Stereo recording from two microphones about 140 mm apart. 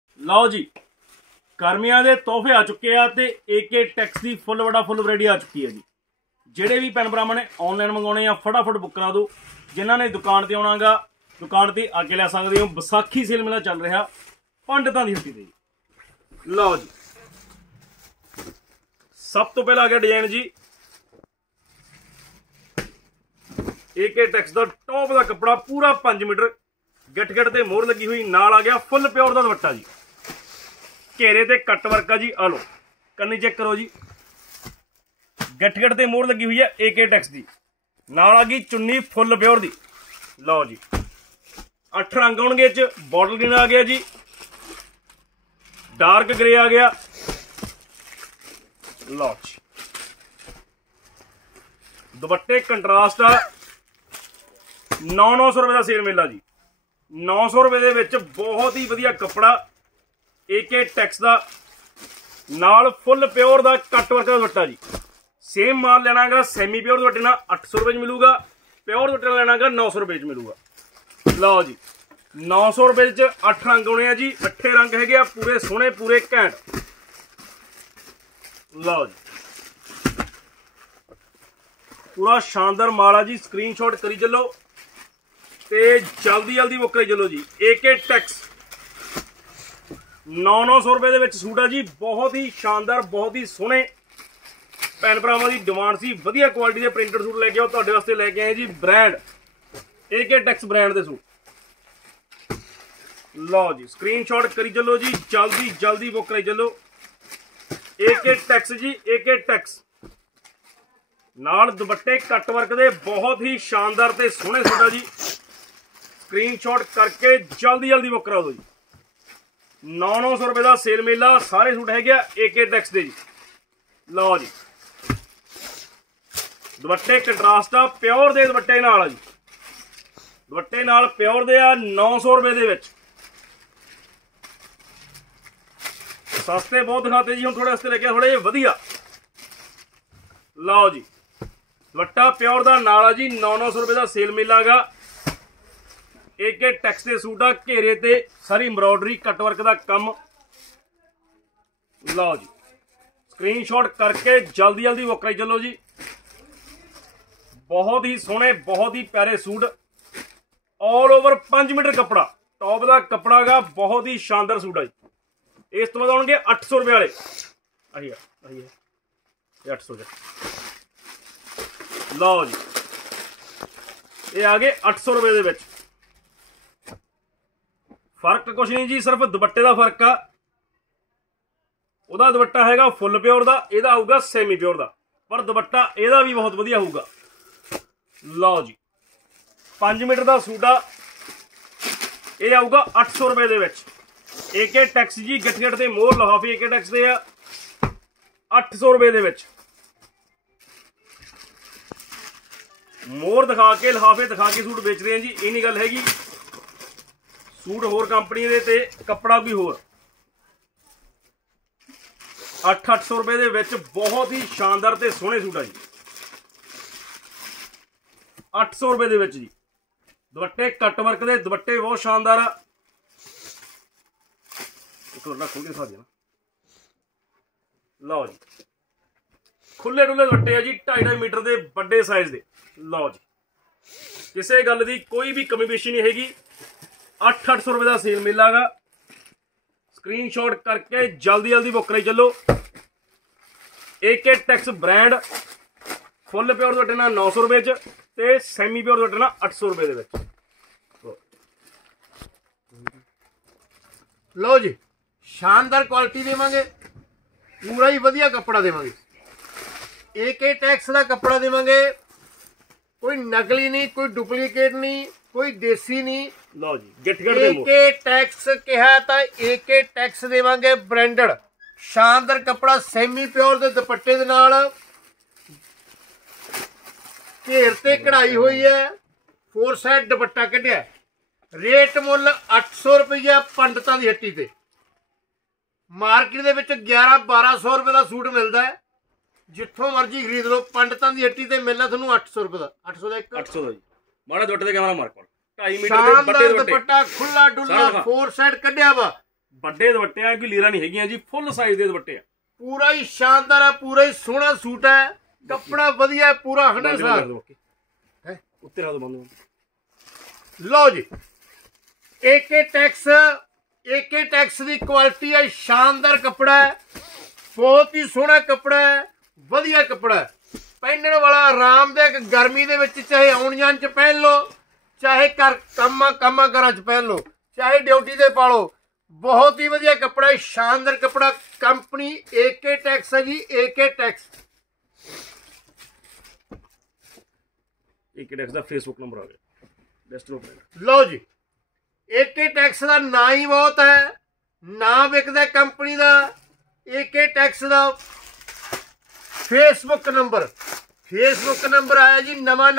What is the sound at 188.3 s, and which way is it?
A man's voice, 40° right (ahead or behind).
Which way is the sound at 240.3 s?
50° right (ahead or behind).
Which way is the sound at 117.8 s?
35° right (ahead or behind).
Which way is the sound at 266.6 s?
85° right.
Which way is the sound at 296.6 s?
45° right (ahead or behind).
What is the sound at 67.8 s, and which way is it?
A man's voice, 35° right (ahead or behind).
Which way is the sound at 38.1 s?
70° right (ahead or behind).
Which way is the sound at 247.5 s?
40° right (ahead or behind).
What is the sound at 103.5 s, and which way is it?
Speech, 15° right (ahead or behind).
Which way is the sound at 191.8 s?
40° right (ahead or behind).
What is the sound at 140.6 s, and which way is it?
A man's voice, 35° right (ahead or behind).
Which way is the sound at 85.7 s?
35° right (ahead or behind).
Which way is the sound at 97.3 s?
35° right (ahead or behind).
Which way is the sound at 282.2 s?
30° right (ahead or behind).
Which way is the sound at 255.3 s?
40° right (ahead or behind).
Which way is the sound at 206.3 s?
35° right (ahead or behind).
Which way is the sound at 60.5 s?
30° right (ahead or behind).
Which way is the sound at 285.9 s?
30° right (ahead or behind).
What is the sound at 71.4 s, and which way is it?
A man's voice, 40° right (ahead or behind).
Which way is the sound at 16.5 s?
40° right (ahead or behind).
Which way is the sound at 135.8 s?
30° right (ahead or behind).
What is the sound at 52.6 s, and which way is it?
A man's voice, 35° right (ahead or behind).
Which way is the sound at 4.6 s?
35° right (ahead or behind).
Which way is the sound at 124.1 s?
35° right (ahead or behind).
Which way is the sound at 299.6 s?
70° right (ahead or behind).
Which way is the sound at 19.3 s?
50° right (ahead or behind).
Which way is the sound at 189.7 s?
30° right (ahead or behind).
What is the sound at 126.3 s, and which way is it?
A man's voice, 35° right (ahead or behind).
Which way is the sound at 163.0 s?
50° right (ahead or behind).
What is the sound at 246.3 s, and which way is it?
Speech, 50° right (ahead or behind).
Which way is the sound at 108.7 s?
20° right (ahead or behind).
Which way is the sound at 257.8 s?
30° right (ahead or behind).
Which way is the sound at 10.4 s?
40° right (ahead or behind).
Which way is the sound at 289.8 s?
40° right (ahead or behind).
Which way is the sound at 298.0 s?
25° right (ahead or behind).